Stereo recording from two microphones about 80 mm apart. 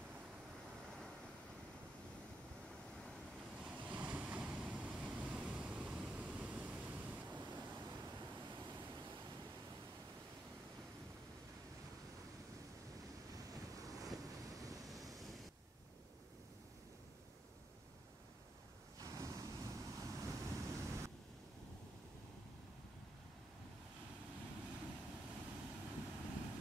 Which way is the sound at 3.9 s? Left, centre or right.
Centre.